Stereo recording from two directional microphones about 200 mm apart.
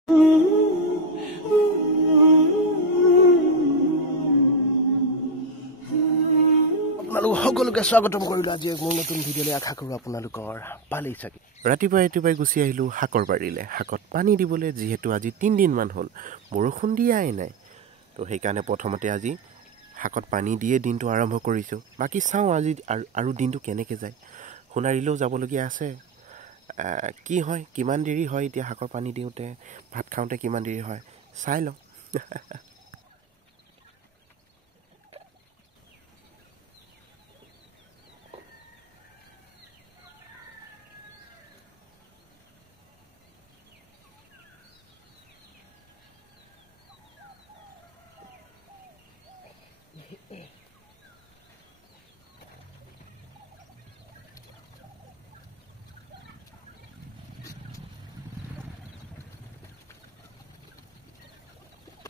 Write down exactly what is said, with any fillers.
সকলোকে স্বাগতম কৰিলো আজি এক নতুন ভিডিঅ'লৈ আশা কৰো আপোনালোকৰ ভালেই চাগে ৰাতিপুৱা এটুপাই গুছি আহিলো হাকৰ বাৰীলে হাকত পানী দিবলৈ যেহেতু আজি তিন দিন মান হ'ল বৰষুণ দিয়াই নাই তো সেইকাৰণে প্ৰথমতে আজি হাকত পানী দিয়ে দিনটো আৰম্ভ কৰিছো বাকি চাও আজি আৰু দিনটো কেনেকৈ যায় সোণাৰীলৈও যাবলগীয়া আছে কি হয় কিমান দেৰি হয় এতিয়া হাকৰ পানী দিওঁতে ভাত খাওঁতে কিমান দেৰি হয় চাই লওঁ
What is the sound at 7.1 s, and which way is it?
Speech, 5° left (ahead or behind).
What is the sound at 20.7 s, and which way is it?
Speech, 40° right (ahead or behind).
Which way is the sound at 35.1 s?
30° right (ahead or behind).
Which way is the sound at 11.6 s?
40° right (ahead or behind).